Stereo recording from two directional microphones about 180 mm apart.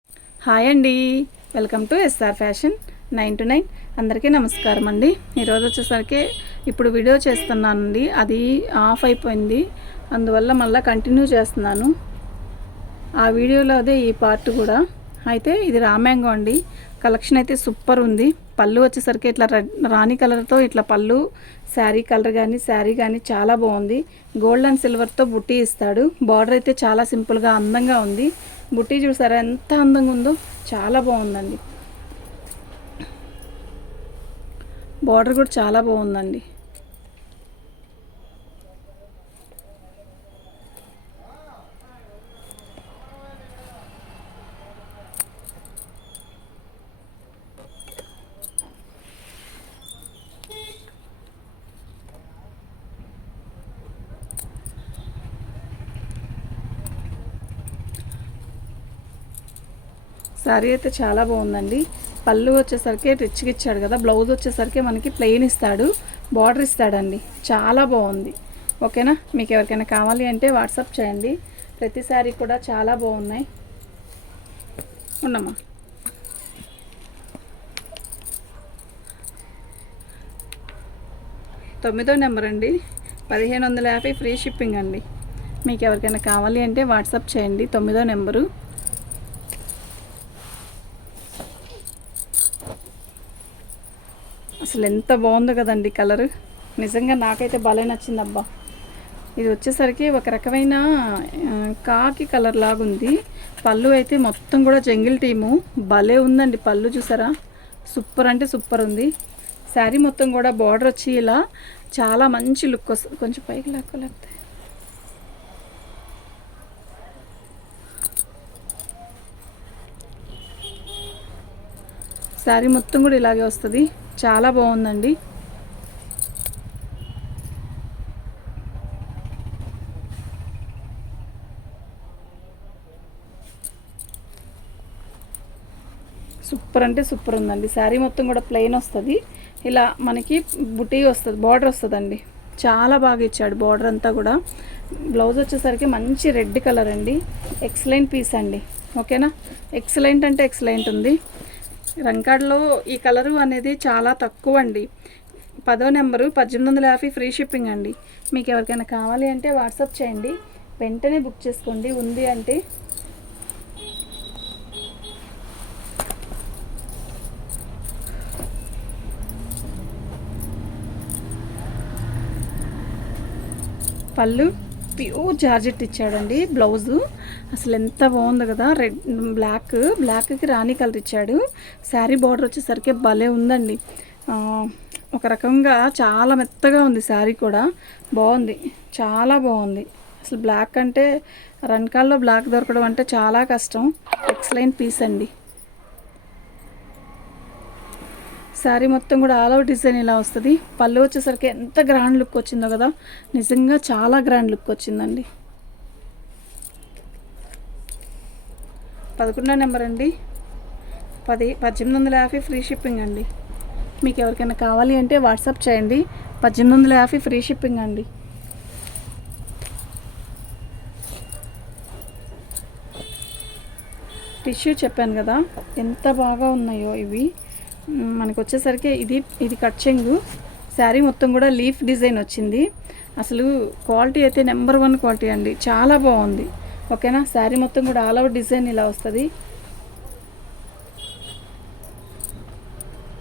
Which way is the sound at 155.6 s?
70° left (ahead or behind).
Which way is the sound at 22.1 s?
55° left (ahead or behind).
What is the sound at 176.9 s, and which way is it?
Speech, 60° left (ahead or behind).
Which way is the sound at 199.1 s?
55° left (ahead or behind).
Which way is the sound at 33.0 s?
60° left (ahead or behind).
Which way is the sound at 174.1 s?
60° left (ahead or behind).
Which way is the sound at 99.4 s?
55° left (ahead or behind).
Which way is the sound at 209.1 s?
65° left (ahead or behind).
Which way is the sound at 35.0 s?
65° left (ahead or behind).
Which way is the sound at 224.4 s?
55° left (ahead or behind).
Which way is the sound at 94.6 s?
55° left (ahead or behind).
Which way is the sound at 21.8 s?
55° left (ahead or behind).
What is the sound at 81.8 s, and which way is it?
Speech, 65° left (ahead or behind).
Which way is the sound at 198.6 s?
60° left (ahead or behind).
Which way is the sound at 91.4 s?
25° right (ahead or behind).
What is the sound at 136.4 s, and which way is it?
A woman's voice, 55° left (ahead or behind).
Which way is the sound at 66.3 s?
55° left (ahead or behind).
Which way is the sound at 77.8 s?
55° left (ahead or behind).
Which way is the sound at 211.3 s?
65° left (ahead or behind).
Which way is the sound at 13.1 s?
60° left (ahead or behind).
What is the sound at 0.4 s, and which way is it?
A woman's voice, 70° left (ahead or behind).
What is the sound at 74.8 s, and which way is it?
Keys jangling, 65° left (ahead or behind).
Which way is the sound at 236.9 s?
50° left (ahead or behind).